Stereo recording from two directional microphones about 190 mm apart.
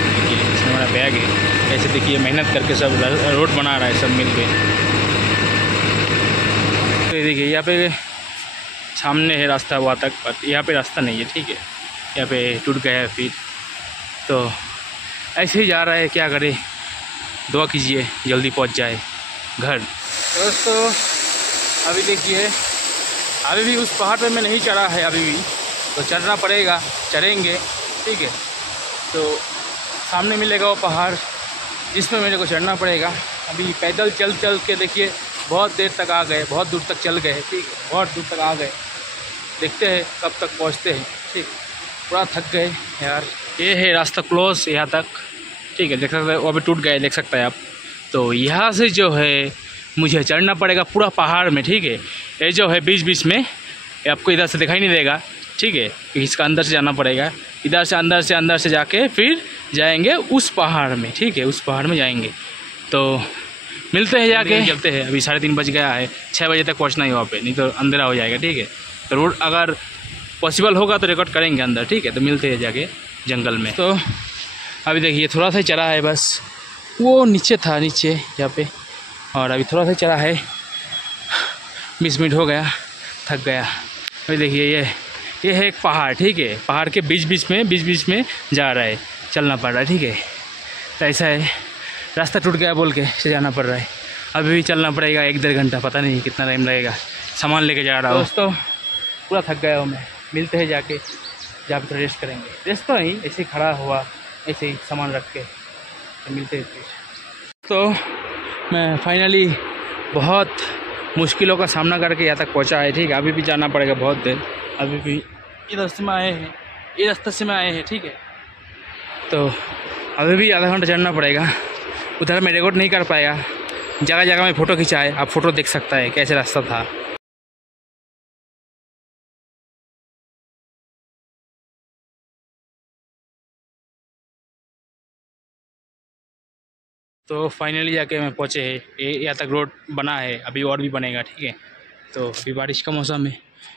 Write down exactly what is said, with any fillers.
देखिए इसमें हमारा बैग है। ऐसे देखिए मेहनत करके सब रोड बना रहा है सब मिल के। तो ये देखिए यहाँ पे सामने है रास्ता वहाँ तक, पर यहाँ पे रास्ता नहीं है, ठीक है, यहाँ पे टूट गया है। फिर तो ऐसे ही जा रहा है, क्या करें, दुआ कीजिए जल्दी पहुँच जाए घर। दोस्तों अभी देखिए अभी भी उस पहाड़ पे मैं नहीं चढ़ा है अभी भी, तो चढ़ना पड़ेगा, चढ़ेंगे, ठीक है। तो सामने मिलेगा वो पहाड़ जिसमें मेरे को चढ़ना पड़ेगा। अभी पैदल चल चल के देखिए बहुत देर तक आ गए, बहुत दूर तक चल गए, ठीक है, बहुत दूर तक आ गए। देखते हैं कब तक पहुंचते हैं, ठीक। पूरा थक गए यार। ये है रास्ता क्लोज यहाँ तक, ठीक है, देख सकते हैं वो अभी टूट गए, देख सकते हैं आप। तो यहाँ से जो है मुझे चढ़ना पड़ेगा पूरा पहाड़ में, ठीक है। ये जो है बीच बीच में ये आपको इधर से दिखाई नहीं देगा, ठीक है, क्योंकि इसका अंदर से जाना पड़ेगा। इधर से अंदर से अंदर से जाके फिर जाएंगे उस पहाड़ में, ठीक है, उस पहाड़ में जाएंगे। तो मिलते हैं जाके, चलते हैं। अभी साढ़े तीन बज गया है, छः बजे तक पहुंचना है वहाँ पे, नहीं तो अंधेरा हो जाएगा, ठीक है। तो रोड अगर पॉसिबल होगा तो रिकॉर्ड करेंगे अंदर, ठीक है। तो मिलते हैं जाके जंगल में। तो अभी देखिए थोड़ा सा चला है बस, वो नीचे था, नीचे यहाँ पे, और अभी थोड़ा सा चला है, बीस मिनट हो गया, थक गया। अभी देखिए ये ये है एक पहाड़, ठीक है, पहाड़ के बीच बीच में बीच बीच में जा रहा है, चलना पड़ रहा है, ठीक है। तो ऐसा है, रास्ता टूट गया बोल के से जाना पड़ रहा है। अभी भी चलना पड़ेगा एक डेढ़ घंटा, पता नहीं कितना टाइम लगेगा। सामान लेके जा रहा हूँ दोस्तों, पूरा थक गया हूँ मैं। मिलते हैं जाके, जहाँ पर रेस्ट करेंगे। रेस्ट तो नहीं, ऐसे ही खड़ा हुआ, ऐसे ही सामान रख के, तो मिलते हैं फिर। तो मैं फाइनली बहुत मुश्किलों का सामना करके यहाँ तक पहुँचा है, ठीक है। अभी भी जाना पड़ेगा बहुत देर, अभी भी ये रास्ते में आए हैं, ये रास्ते से में आए हैं, ठीक है। तो अभी भी आधा घंटा चढ़ना पड़ेगा। उधर मैं रिकॉर्ड नहीं कर पाएगा, जगह जगह में फ़ोटो खिंचाए, आप फ़ोटो देख सकता है कैसे रास्ता था। तो फाइनली जाके मैं पहुँचे हैं, ये यहाँ तक रोड बना है, अभी और भी बनेगा, ठीक है। तो अभी बारिश का मौसम है,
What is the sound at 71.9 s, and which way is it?
Speech, 5° right (ahead or behind).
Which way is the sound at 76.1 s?
20° left (ahead or behind).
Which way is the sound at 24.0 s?
15° right (ahead or behind).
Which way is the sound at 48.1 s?
Centre (ahead or behind).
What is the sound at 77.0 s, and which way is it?
Speech, centre (ahead or behind).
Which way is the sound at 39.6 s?
10° right (ahead or behind).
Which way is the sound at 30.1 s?
20° right (ahead or behind).